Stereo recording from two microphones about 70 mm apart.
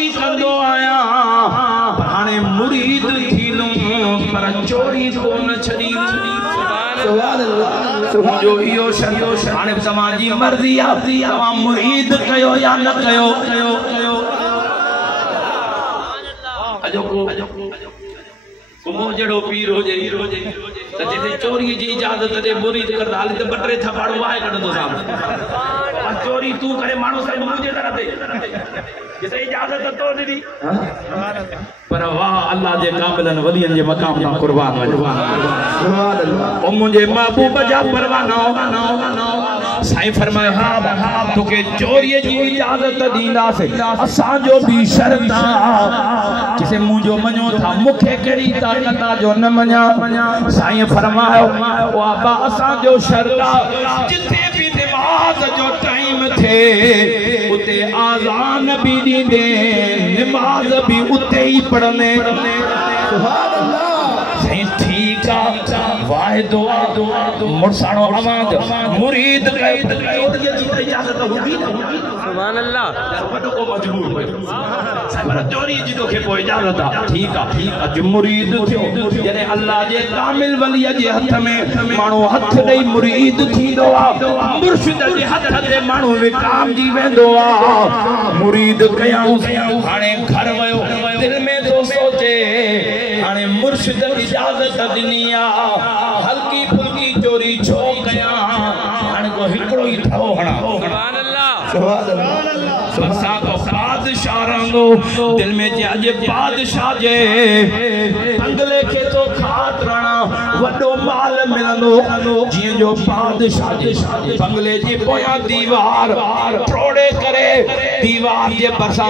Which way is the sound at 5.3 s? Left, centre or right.
Centre.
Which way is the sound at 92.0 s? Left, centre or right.
Left.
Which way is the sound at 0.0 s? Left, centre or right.
Left.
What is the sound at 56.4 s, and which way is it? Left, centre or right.
Music, left.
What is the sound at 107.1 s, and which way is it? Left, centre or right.
Mantra, centre.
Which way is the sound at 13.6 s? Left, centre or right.
Left.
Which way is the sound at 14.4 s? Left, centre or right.
Right.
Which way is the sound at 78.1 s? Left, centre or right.
Centre.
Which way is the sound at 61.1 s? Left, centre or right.
Left.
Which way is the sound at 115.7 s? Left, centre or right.
Left.